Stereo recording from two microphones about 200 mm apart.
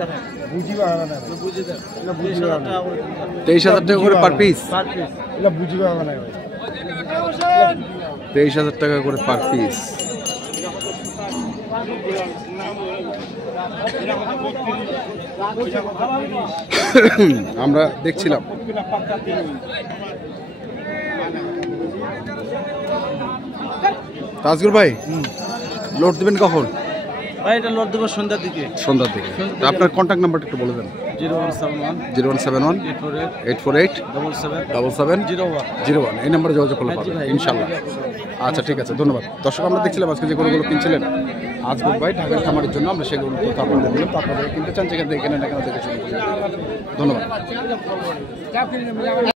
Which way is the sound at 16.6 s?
Centre (ahead or behind).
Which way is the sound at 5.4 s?
20° left (ahead or behind).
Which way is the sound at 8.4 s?
Centre (ahead or behind).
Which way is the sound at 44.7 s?
5° left (ahead or behind).